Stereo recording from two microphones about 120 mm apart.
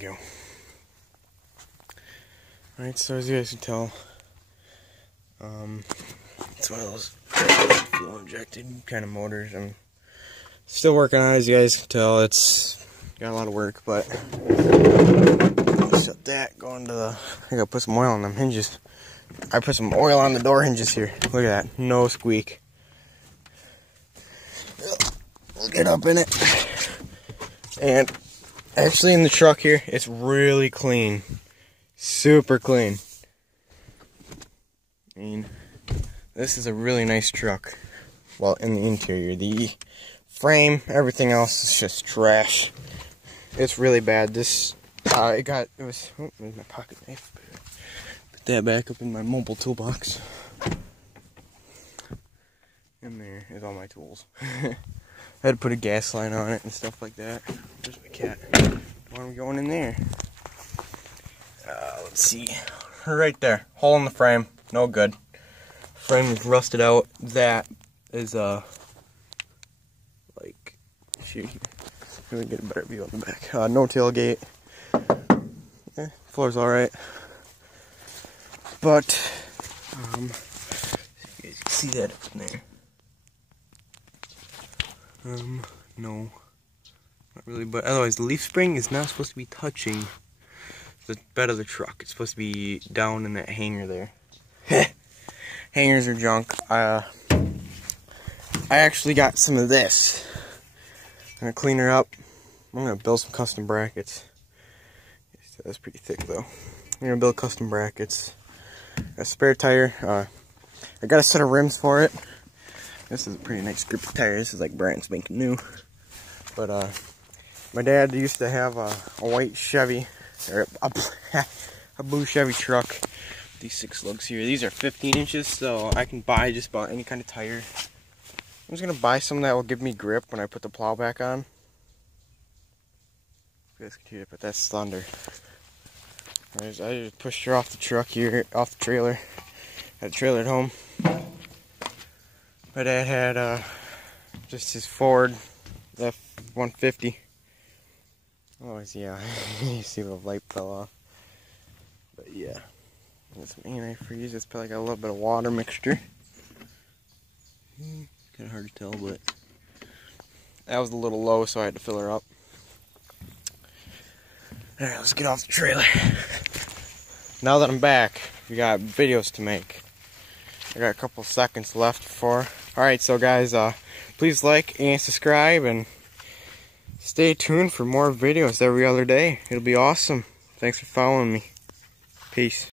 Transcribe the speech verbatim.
go. Alright, so as you guys can tell, um, it's one of those fuel injected kind of motors. I'm still working on it, as you guys can tell. It's got a lot of work, but shut that, going to the, I gotta put some oil on them hinges. I put some oil on the door hinges here. Look at that, no squeak. We'll get up in it. And actually in the truck here, it's really clean. Super clean. I mean, this is a really nice truck. Well, in the interior, the frame, everything else is just trash. It's really bad. This, uh, it got, it was, oh, there's my pocket knife. Put that back up in my mobile toolbox. In there is all my tools. I had to put a gas line on it and stuff like that. There's my cat. What am I going in there? Uh, let's see. Right there. Hole in the frame. No good. Frame is rusted out. That is, uh, like, shoot here. Let me get a better view on the back. Uh, no tailgate. Eh, floor's alright. But, um, you guys can see that up in there. Um, no. Not really, but otherwise, the leaf spring is not supposed to be touching the bed of the truck. It's supposed to be down in that hanger there. Hangers are junk. Uh, I actually got some of this. I'm gonna clean her up. I'm gonna build some custom brackets. That's pretty thick though. I'm gonna build custom brackets. Got a spare tire. Uh, I got a set of rims for it. This is a pretty nice grip of tire. This is like brand spanking new. But uh, my dad used to have a, a white Chevy, or a, a blue Chevy truck. These six lugs here. These are fifteen inches, so I can buy just about any kind of tire. I'm just gonna buy some that will give me grip when I put the plow back on. You guys can hear it, but that's thunder. I just, I just pushed her off the truck here, off the trailer. Had a trailer at home. My dad had uh, just his Ford F one fifty. Oh, yeah, you see the light fell off. But yeah, got some antifreeze. It's probably got a little bit of water mixture. Kind of hard to tell, but that was a little low, so I had to fill her up. Alright, let's get off the trailer. Now that I'm back, we got videos to make. I got a couple seconds left before. Alright, so guys, uh, please like and subscribe and stay tuned for more videos every other day. It'll be awesome. Thanks for following me. Peace.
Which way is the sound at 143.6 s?
10° right (ahead or behind).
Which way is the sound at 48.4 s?
55° right (ahead or behind).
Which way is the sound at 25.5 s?
30° right (ahead or behind).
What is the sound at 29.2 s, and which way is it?
Speech, 10° right (ahead or behind).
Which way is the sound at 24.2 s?
25° right (ahead or behind).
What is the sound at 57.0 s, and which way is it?
Speech, 5° left (ahead or behind).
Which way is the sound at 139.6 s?
20° right (ahead or behind).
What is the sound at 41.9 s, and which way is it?
Speech, 45° right (ahead or behind).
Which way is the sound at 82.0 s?
5° right (ahead or behind).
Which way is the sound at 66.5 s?
5° left (ahead or behind).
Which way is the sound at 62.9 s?
Centre (ahead or behind).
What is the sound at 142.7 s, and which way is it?
Speech, centre (ahead or behind).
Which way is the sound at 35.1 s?
15° right (ahead or behind).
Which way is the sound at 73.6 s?
25° right (ahead or behind).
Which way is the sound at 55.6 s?
5° left (ahead or behind).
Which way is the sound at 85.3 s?
5° right (ahead or behind).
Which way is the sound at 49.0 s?
30° right (ahead or behind).